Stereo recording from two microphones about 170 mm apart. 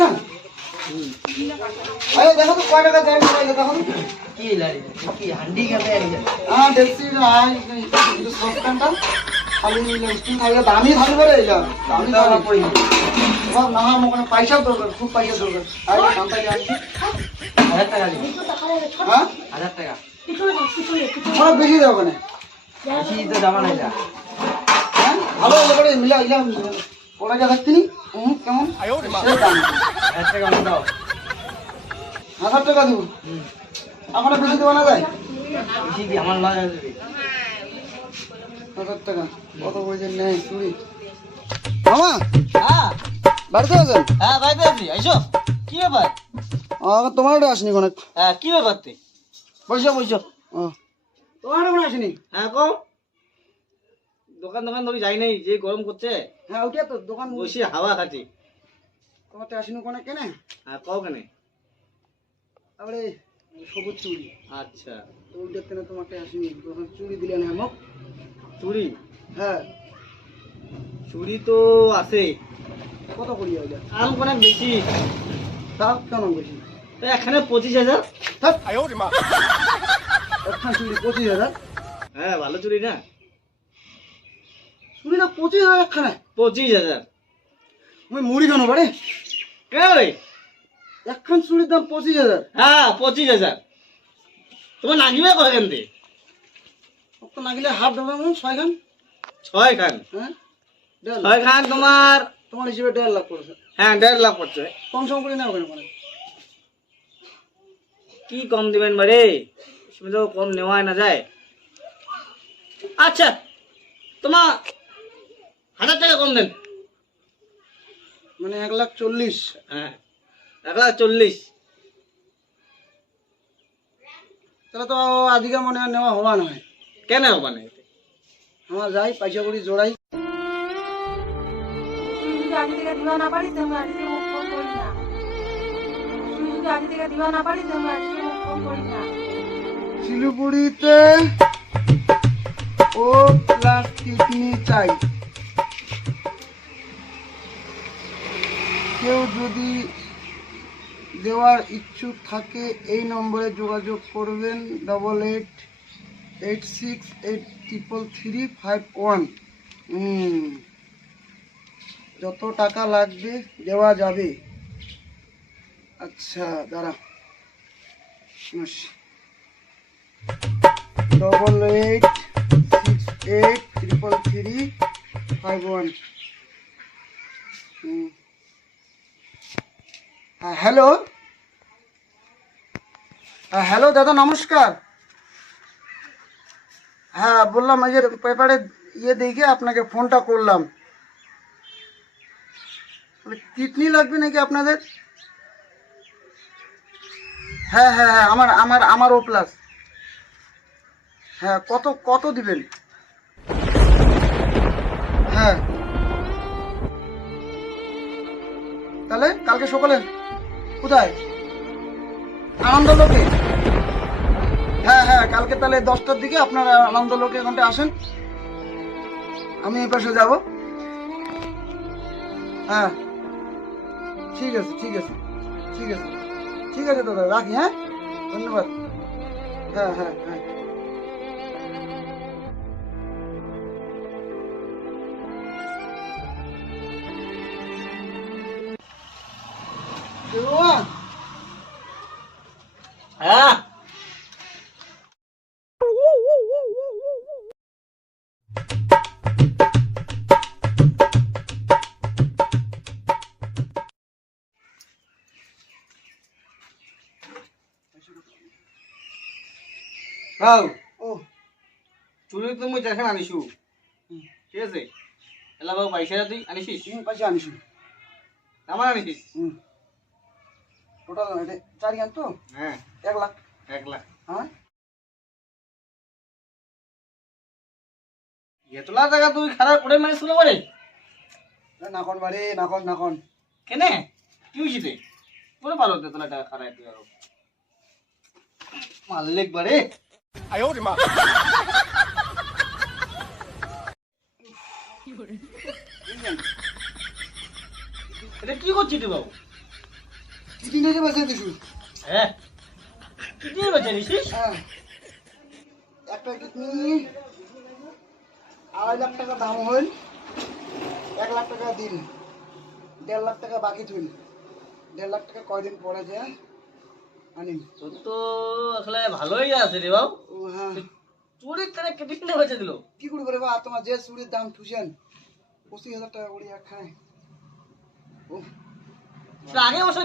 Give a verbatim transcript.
আরে দেখো তো কয় টাকা দেয় দেখো কি লাগে কি হান্ডি গেলে হ্যাঁ দেখছি ভাই কিন্তু সস্তাটা খালি স্টিল খাইলে দামি খালি করে এলাম দামি দাম পড়ে সব না আমার কোনো পয়সা দরকার খুব পয়সা দরকার আরে দামটা জানি হাজার টাকা দিই হ্যাঁ হাজার টাকা সব বেশি দাও কেন বেশি তো দাম নাই যা হ্যাঁ ভালো করে মিলা ইলাম ওরা যা দেখতিনি হুম কেমন সে দাম হাজার টাকা দাও হাজার টাকা দিব হুম আমার বেশি দেওয়া না যায় বেশি কি আমার লাগা দেবে হাজার টাকা কত পয়সা নেই চুরি মামা হ্যাঁ বাড়িতে আছেন হ্যাঁ বাড়িতে আছি আইসো কি ব্যাপার আ তোমার এটা আসনি কোন হ্যাঁ কি ব্যাপার তুই বসো বসো ও তোমার কোন আসনি হ্যাঁ কও দোকান দোকান ধরে যাই নাই যে গরম করছে হ্যাঁ ওটা তো দোকান বসে হাওয়া খাচ্ছি তোমারটা আসনি কোন কেন হ্যাঁ কও কেন আরে সবুজ চুড়ি আচ্ছা তো ওই দেখতে না তোমাকে আসনি তখন চুড়ি দিলে না মোক চুড়ি হ্যাঁ চুড়ি তো আছে কত করি আইলা আম কোন বেশি দাম কেন বেশি তো এখানে পঁচিশ হাজার থাক আয়ো রে মা এখানে চুড়ি পঁচিশ হাজার হ্যাঁ ভালো চুড়ি না চুড়ি না পঁচিশ হাজার এখানে পঁচিশ হাজার মই মুড়ি খানো বাড়ি কে রে এখন চুড়ির দাম পঁচিশ হাজার হ্যাঁ পঁচিশ হাজার তোমার নাগিবে কয়খান দে তো নাগিলে হাফ দাম ছয় খান ছয় খান হ্যাঁ ছয় খান তোমার তোমার হিসেবে দেড় লাখ পড়ছে হ্যাঁ দেড় লাখ পড়ছে কম সম করে নাও কেন মানে কি কম দিবেন বারে তুমি তো কম নেওয়া না যায় আচ্ছা তোমার হাজার টাকা কম দেন মানে এক লাখ চল্লিশ হ্যাঁ এক লাখ চল্লিশ তাহলে তো আদিকে মনে হয় নেওয়া হবা নয় কেন হবা না আমার যাই পয়সা করি জোড়াই আগে থেকে দিবা না পারি তুমি আগে থেকে ফোন করি না তুমি আগে থেকে দিবা না পারি তুমি আগে থেকে ফোন করি না শিলিগুড়িতে ও প্লাস কিডনি চাই কেউ যদি দেওয়ার ইচ্ছুক থাকে এই নম্বরে যোগাযোগ করবেন double eight eight six eight triple three five one যত টাকা লাগবে দেওয়া যাবে আচ্ছা দাঁড়া double eight six eight triple three five one হুম হ্যালো হ্যালো দাদা নমস্কার। হ্যাঁ বললাম এই যে পেপারে ইয়ে দেখে আপনাকে ফোনটা করলাম। কিডনি লাগবে নাকি আপনাদের? হ্যাঁ হ্যাঁ হ্যাঁ আমার আমার আমার ও প্লাস। হ্যাঁ কত কত দিবেন? হ্যাঁ তাহলে কালকে সকালে কোথায়? আনন্দলোকে। হ্যাঁ হ্যাঁ কালকে তাহলে দশটার দিকে আপনারা আনন্দলোকে এখানটা আসেন, আমি এই পাশে যাব। হ্যাঁ ঠিক আছে ঠিক আছে ঠিক আছে ঠিক আছে দাদা রাখি। হ্যাঁ ধন্যবাদ। হ্যাঁ হ্যাঁ হ্যাঁ হ্যাঁ হ্যাঁ ও চুরি তো মুই দেখেন আনিছু, ঠিক আছে? এলা বাবু পয়সা তুই আনিছিস? হুম পয়সা আনিছু। আমার আনিছিস? হুম টোটাল এটা চার গান তো? হ্যাঁ এক লাখ। এক লাখ? হ্যাঁ এতলা টাকা তুই খারাপ করে মানে শুনে পারে নাকন বাড়ি নাকন নাকন কেনে কি হইছিতে পুরো ভালো এতলা টাকা খারাপ তুই আরো মালিক বাড়ি আয় ওরে মা এটা কি করছিস তুই বাবু? কিডনিটাকে বাঁচিয়ে দিস। হ্যাঁ কিডনি বাঁচিয়ে দিছিস? হ্যাঁ একটা কিডনি আড়াই লাখ টাকা দাম হইল, এক লাখ টাকা দিন, দেড় লাখ টাকা বাকি থইল। দেড় লাখ টাকা কয়দিন পরে যে আনি তোর তো আসলে ভালোই আছে রে বাবু। হ্যাঁ চুরির তারা কিডনি বাঁচিয়ে দিল। কি করি করে বা তোমার যে চুরির দাম ঠুসেন পঁচিশ হাজার টাকা করে এক খায়। ও আগে বসে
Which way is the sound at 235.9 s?
Centre (ahead or behind).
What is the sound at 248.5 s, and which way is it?
Music, centre (ahead or behind).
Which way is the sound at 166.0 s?
5° right (ahead or behind).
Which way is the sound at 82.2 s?
15° left (ahead or behind).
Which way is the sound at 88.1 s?
20° right (ahead or behind).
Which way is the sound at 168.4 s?
Centre (ahead or behind).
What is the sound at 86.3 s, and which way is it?
Speech, 15° left (ahead or behind).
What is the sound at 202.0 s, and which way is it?
Speech, 20° left (ahead or behind).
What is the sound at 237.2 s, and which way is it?
Music, centre (ahead or behind).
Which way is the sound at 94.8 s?
Centre (ahead or behind).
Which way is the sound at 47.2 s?
5° right (ahead or behind).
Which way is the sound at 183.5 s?
5° right (ahead or behind).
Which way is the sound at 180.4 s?
10° right (ahead or behind).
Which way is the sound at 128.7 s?
15° right (ahead or behind).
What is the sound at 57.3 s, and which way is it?
A man's voice, 10° left (ahead or behind).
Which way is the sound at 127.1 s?
15° left (ahead or behind).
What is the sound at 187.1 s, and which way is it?
Speech, 10° right (ahead or behind).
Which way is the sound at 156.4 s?
5° right (ahead or behind).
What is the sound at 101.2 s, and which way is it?
A man's voice, 10° left (ahead or behind).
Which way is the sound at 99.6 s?
5° left (ahead or behind).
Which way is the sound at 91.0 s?
15° right (ahead or behind).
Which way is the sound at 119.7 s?
10° left (ahead or behind).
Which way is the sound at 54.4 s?
15° left (ahead or behind).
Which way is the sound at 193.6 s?
10° right (ahead or behind).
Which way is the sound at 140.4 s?
10° right (ahead or behind).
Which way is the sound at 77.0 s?
15° left (ahead or behind).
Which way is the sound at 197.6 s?
10° right (ahead or behind).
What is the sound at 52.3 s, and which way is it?
A man's voice, 15° left (ahead or behind).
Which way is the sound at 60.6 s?
15° left (ahead or behind).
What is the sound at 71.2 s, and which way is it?
Speech, 15° left (ahead or behind).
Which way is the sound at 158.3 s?
5° right (ahead or behind).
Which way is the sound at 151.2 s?
5° right (ahead or behind).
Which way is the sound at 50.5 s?
10° right (ahead or behind).